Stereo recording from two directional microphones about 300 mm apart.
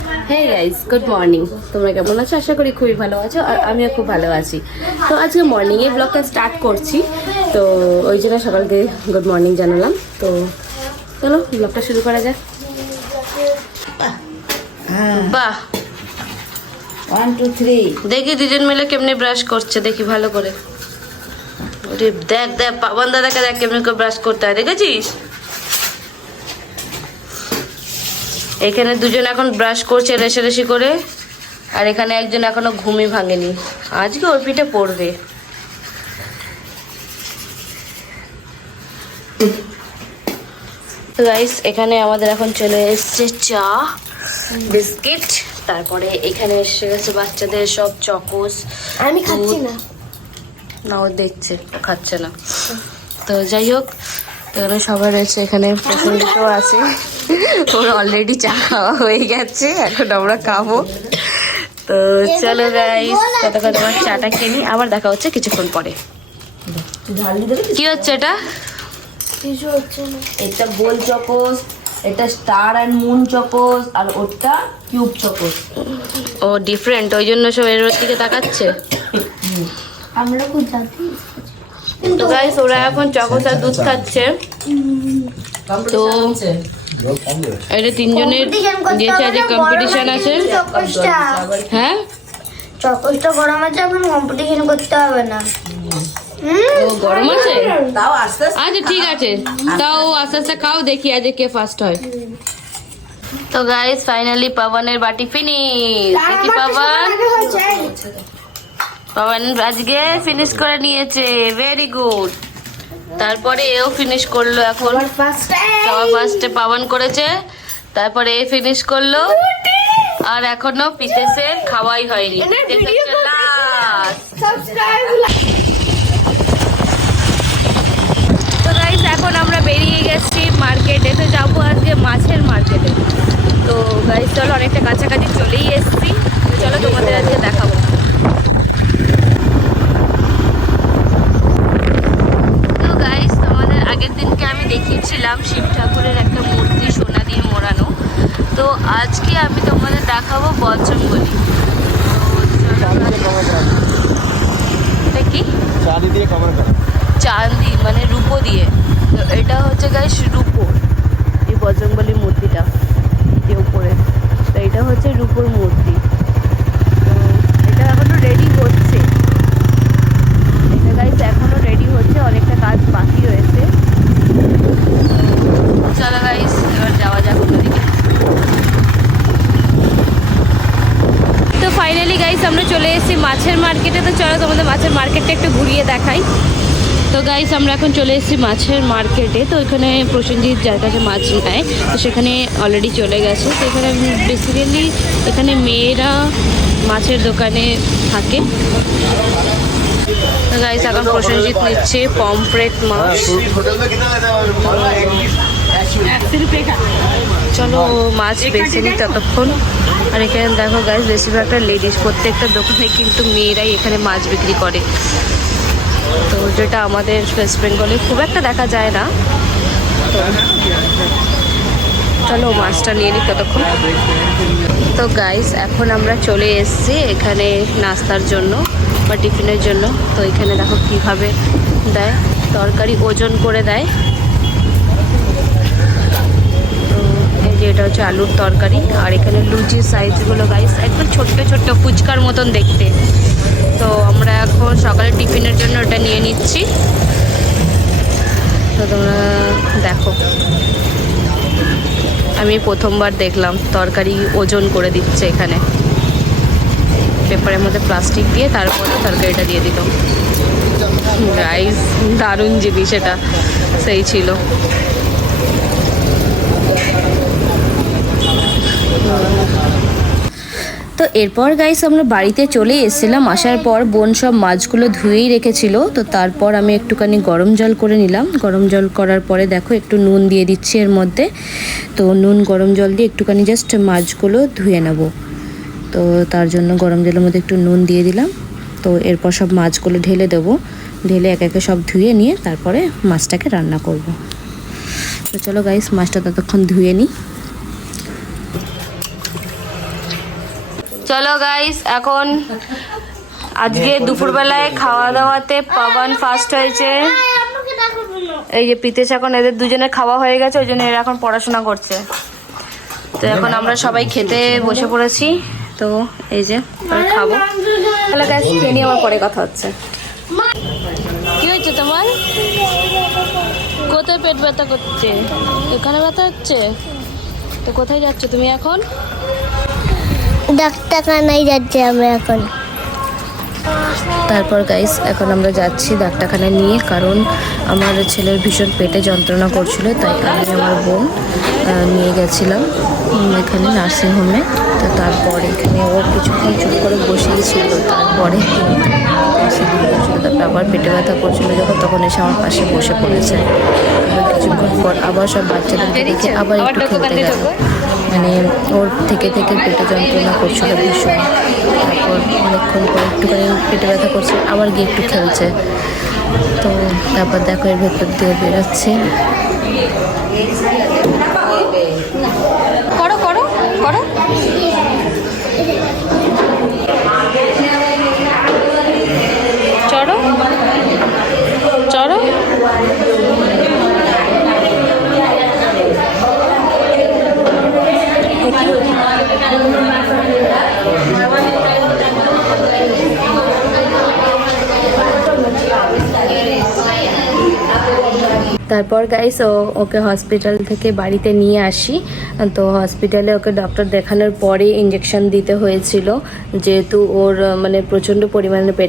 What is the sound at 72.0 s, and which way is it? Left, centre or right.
A woman's voice, right.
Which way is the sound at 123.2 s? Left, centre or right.
Centre.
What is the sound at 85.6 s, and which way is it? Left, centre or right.
A woman's voice, centre.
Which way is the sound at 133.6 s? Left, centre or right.
Centre.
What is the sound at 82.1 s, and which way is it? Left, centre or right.
A woman's voice, centre.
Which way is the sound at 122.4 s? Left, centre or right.
Centre.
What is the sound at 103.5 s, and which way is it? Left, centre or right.
A woman's voice, centre.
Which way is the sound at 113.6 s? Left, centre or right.
Centre.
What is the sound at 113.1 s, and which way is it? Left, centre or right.
A woman's voice, centre.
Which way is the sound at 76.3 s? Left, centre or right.
Centre.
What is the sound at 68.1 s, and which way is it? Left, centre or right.
A woman's voice, centre.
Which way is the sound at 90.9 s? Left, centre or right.
Centre.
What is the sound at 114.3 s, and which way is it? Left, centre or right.
A woman's voice, centre.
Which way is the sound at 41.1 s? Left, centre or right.
Centre.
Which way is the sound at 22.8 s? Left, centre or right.
Centre.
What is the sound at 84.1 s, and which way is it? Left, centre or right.
Dishes, centre.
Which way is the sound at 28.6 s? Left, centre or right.
Centre.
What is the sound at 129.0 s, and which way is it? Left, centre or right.
Vehicle, centre.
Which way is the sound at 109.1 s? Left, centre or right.
Centre.